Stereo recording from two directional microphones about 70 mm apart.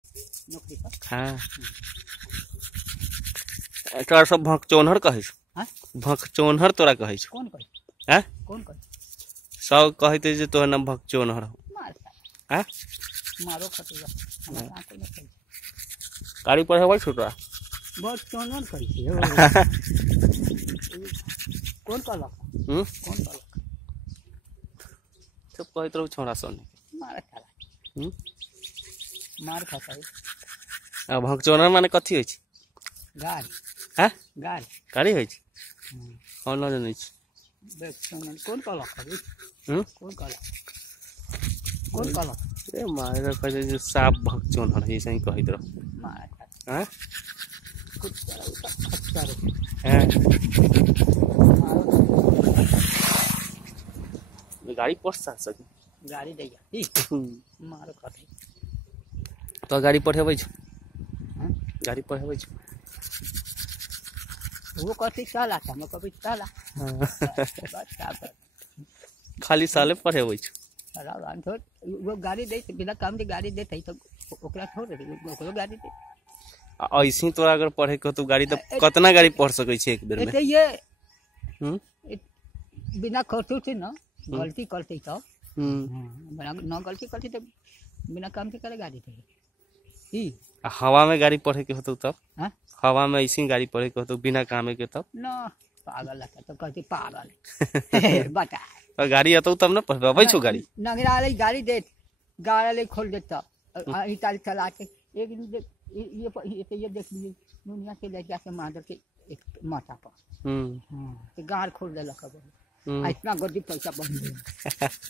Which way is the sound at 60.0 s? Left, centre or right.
Left.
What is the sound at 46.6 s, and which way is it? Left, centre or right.
Speech, left.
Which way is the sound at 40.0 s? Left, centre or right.
Left.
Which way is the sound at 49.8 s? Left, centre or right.
Left.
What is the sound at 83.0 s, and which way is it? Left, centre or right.
Speech, left.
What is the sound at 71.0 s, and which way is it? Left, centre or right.
Speech, left.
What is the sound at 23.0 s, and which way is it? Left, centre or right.
Speech, left.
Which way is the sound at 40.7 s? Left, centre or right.
Left.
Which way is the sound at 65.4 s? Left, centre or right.
Left.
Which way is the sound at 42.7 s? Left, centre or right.
Left.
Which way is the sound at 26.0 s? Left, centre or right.
Left.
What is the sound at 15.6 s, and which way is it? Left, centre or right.
Toothbrush, left.